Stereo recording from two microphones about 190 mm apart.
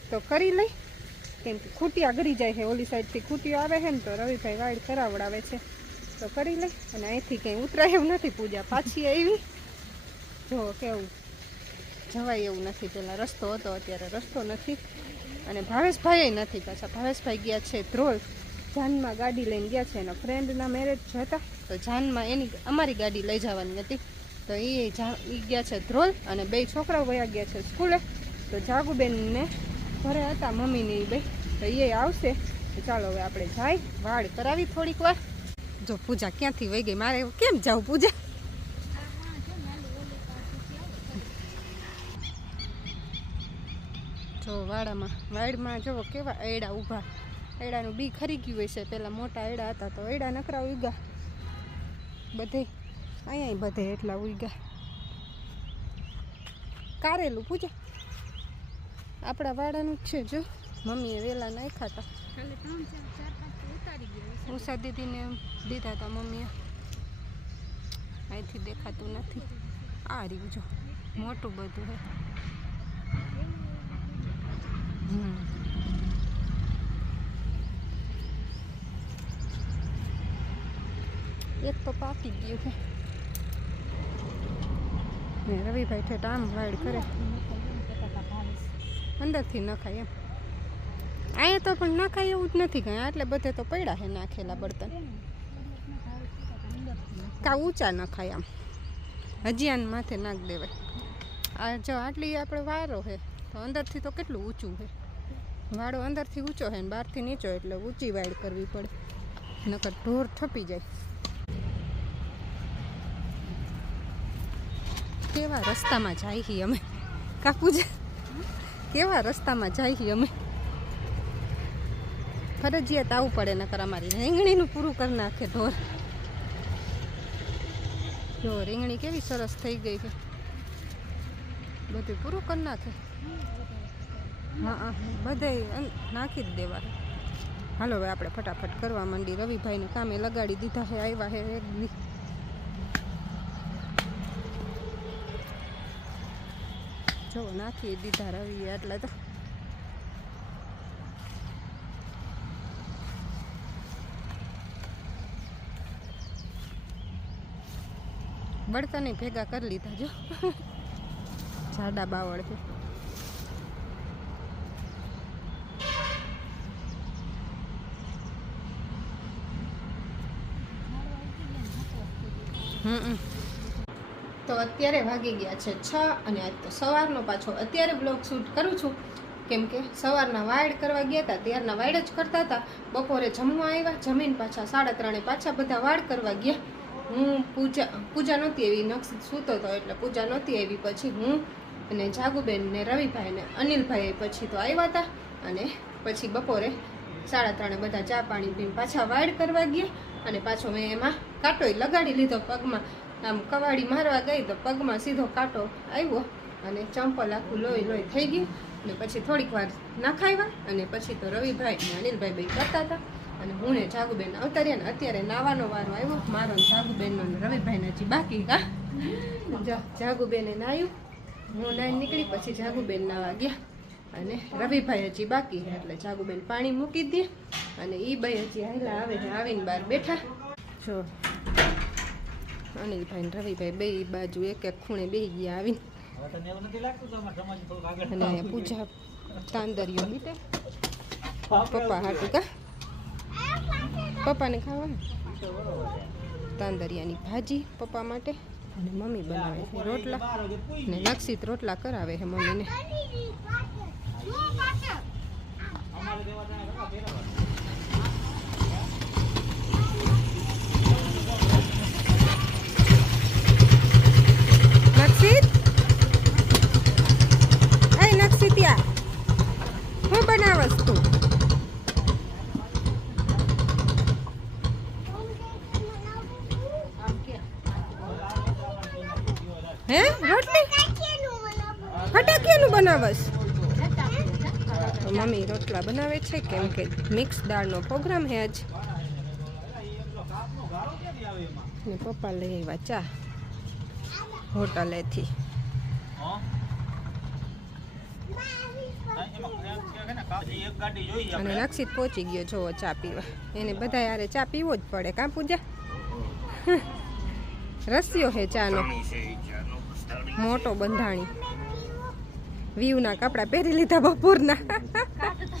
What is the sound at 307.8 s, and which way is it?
Speech, 10° left (ahead or behind).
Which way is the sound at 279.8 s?
5° right (ahead or behind).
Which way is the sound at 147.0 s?
10° left (ahead or behind).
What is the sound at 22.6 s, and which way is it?
Speech, centre (ahead or behind).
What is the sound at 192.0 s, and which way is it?
A woman's voice, centre (ahead or behind).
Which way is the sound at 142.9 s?
10° left (ahead or behind).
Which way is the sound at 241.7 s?
Centre (ahead or behind).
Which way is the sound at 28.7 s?
10° right (ahead or behind).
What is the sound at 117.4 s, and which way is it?
Speech, 15° left (ahead or behind).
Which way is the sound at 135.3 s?
10° left (ahead or behind).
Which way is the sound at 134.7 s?
15° left (ahead or behind).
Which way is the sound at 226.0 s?
5° right (ahead or behind).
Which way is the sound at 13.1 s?
Centre (ahead or behind).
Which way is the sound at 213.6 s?
Centre (ahead or behind).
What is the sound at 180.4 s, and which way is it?
A woman's voice, centre (ahead or behind).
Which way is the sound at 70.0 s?
10° left (ahead or behind).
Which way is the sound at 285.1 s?
5° right (ahead or behind).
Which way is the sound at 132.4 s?
Centre (ahead or behind).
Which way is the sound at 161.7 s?
15° left (ahead or behind).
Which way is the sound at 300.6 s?
5° right (ahead or behind).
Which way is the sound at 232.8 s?
Centre (ahead or behind).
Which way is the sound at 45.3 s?
10° left (ahead or behind).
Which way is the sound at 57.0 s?
15° left (ahead or behind).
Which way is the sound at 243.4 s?
Centre (ahead or behind).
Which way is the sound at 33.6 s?
10° right (ahead or behind).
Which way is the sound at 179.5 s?
Centre (ahead or behind).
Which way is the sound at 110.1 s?
20° left (ahead or behind).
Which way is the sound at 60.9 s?
15° left (ahead or behind).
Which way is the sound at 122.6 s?
15° left (ahead or behind).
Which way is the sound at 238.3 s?
5° right (ahead or behind).